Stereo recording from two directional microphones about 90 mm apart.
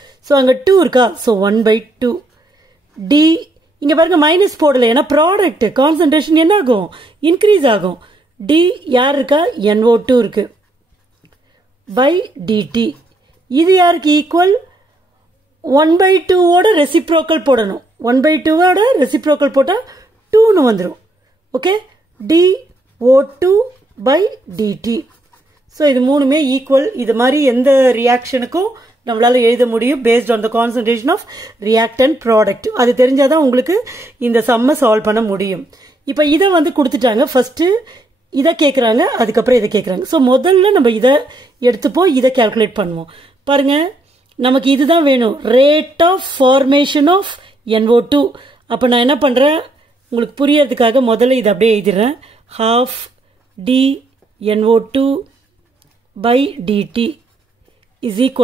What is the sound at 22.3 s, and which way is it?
Speech, 45° right (ahead or behind).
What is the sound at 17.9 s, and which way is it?
Speech, 40° right (ahead or behind).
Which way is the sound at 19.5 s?
45° right (ahead or behind).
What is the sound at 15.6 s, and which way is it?
Speech, 45° right (ahead or behind).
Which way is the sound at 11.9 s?
60° right (ahead or behind).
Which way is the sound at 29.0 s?
50° right (ahead or behind).